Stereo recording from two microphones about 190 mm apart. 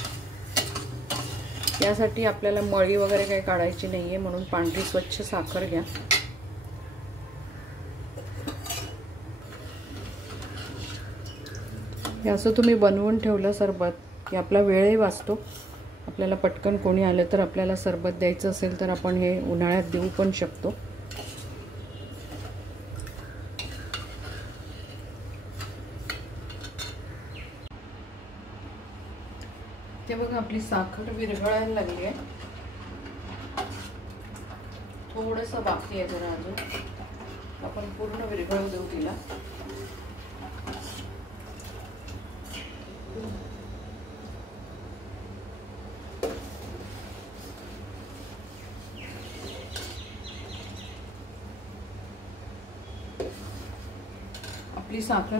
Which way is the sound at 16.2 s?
25° right (ahead or behind).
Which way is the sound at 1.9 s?
15° right (ahead or behind).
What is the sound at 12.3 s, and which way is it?
A woman's voice, 15° right (ahead or behind).